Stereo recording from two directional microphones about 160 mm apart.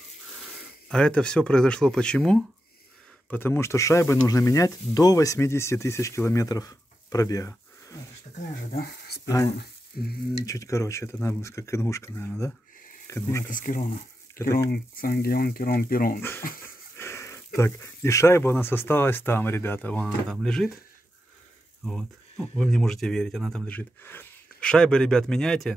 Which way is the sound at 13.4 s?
55° left (ahead or behind).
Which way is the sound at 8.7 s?
90° left.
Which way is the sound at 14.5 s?
70° left (ahead or behind).